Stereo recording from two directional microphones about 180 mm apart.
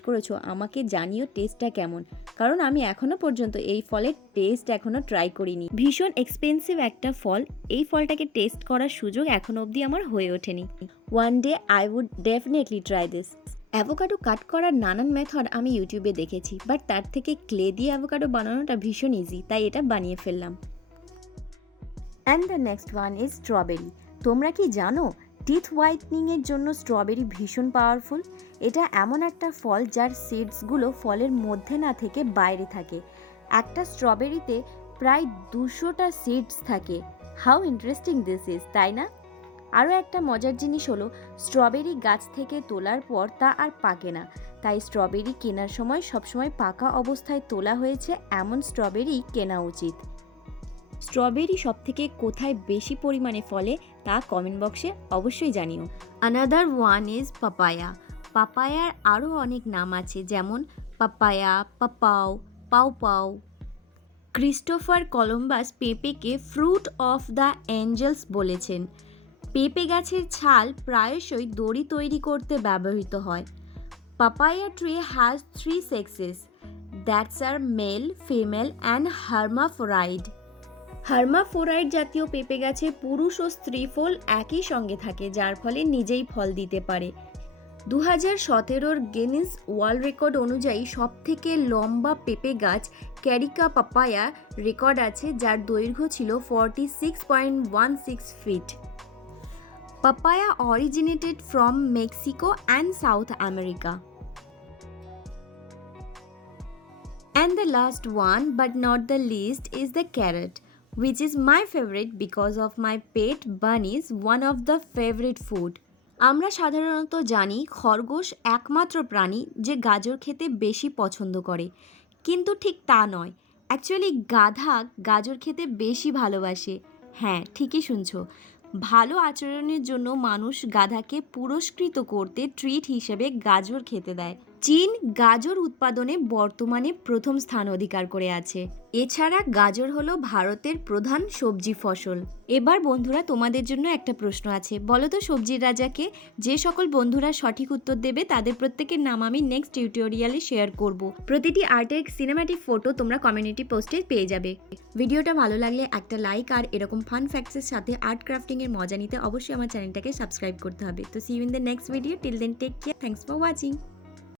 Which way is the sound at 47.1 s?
50° left (ahead or behind).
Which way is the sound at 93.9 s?
45° left (ahead or behind).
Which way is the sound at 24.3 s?
45° left (ahead or behind).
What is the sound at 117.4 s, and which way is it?
A woman's voice, 35° left (ahead or behind).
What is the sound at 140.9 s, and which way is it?
Speech, 45° left (ahead or behind).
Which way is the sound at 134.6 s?
50° left (ahead or behind).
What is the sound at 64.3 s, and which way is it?
A woman's voice, 35° left (ahead or behind).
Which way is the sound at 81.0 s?
40° left (ahead or behind).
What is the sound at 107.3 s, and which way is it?
A woman's voice, 55° left (ahead or behind).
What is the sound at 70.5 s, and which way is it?
A woman's voice, 35° left (ahead or behind).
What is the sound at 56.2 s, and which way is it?
A woman's voice, 45° left (ahead or behind).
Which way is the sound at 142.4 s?
55° left (ahead or behind).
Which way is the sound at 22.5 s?
40° left (ahead or behind).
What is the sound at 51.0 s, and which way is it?
A woman's voice, 30° left (ahead or behind).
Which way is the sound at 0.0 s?
30° left (ahead or behind).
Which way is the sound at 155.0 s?
75° left (ahead or behind).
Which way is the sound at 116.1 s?
30° left (ahead or behind).